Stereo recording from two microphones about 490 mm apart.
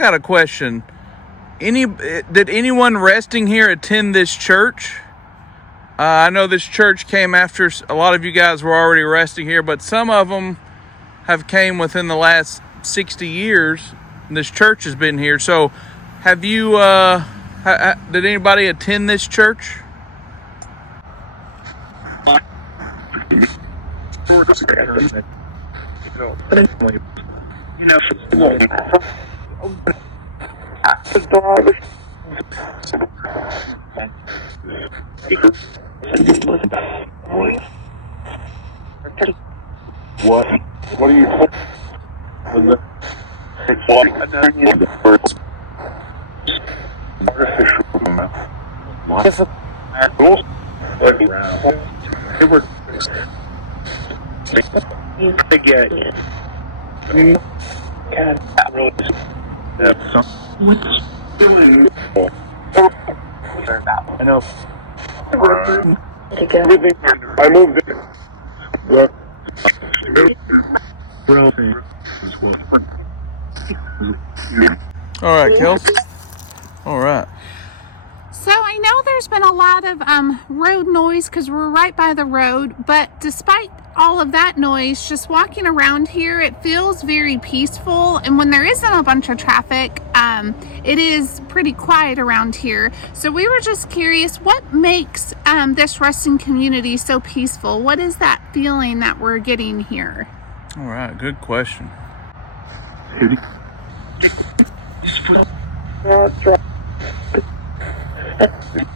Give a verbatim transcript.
I got a question. Any did anyone resting here attend this church? Uh, I know this church came after a lot of you guys were already resting here, but some of them have came within the last sixty years. And this church has been here. So, have you? Uh, ha, ha, did anybody attend this church? You know, what? What are you? They were to get it. I mean, kind of really some what's doing? I know. I moved it. The all right, Kelsey. All right. So I know there's been a lot of um, road noise because we're right by the road, but despite all of that noise, just walking around here, it feels very peaceful. And when there isn't a bunch of traffic, um, it is pretty quiet around here. So we were just curious, what makes um, this resting community so peaceful? What is that feeling that we're getting here? All right, good question.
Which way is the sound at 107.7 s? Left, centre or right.
Centre.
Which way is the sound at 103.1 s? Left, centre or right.
Centre.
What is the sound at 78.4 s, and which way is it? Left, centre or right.
A woman's voice, centre.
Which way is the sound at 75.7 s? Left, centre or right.
Centre.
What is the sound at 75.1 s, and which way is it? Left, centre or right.
Speech, centre.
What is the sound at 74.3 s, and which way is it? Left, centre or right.
Speech, centre.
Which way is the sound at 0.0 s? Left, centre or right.
Centre.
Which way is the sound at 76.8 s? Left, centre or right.
Centre.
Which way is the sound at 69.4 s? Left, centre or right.
Centre.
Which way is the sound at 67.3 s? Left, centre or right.
Centre.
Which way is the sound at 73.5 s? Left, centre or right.
Centre.